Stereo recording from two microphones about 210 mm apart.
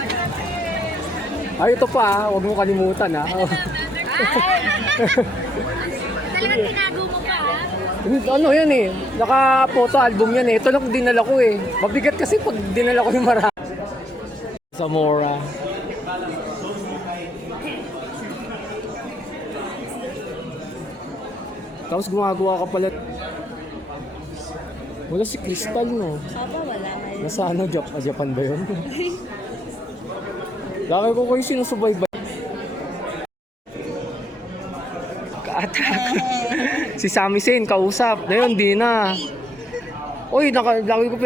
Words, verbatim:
Ay, ito pa, huwag mo kalimutan ha. Talagang tinago mo pa ha? Ano yan eh, naka-photo album yan eh. Ito lang dinala ko eh. Mabigat kasi pag dinala ko yung marami. Zamora. Tapos gumagawa ka pala. Wala si Crystal no? Saba wala. Nasa ano, Japan, Japan ba yun? Laki ko ko yung sinusubaybay. Ka-attack. Si Sami Sen, kausap. Na yun, di na. Uy, naka, laki ko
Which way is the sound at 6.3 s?
55° right (ahead or behind).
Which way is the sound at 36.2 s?
15° right (ahead or behind).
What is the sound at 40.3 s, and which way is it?
Speech, 10° left (ahead or behind).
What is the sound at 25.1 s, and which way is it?
Speech, 10° left (ahead or behind).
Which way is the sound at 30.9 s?
15° left (ahead or behind).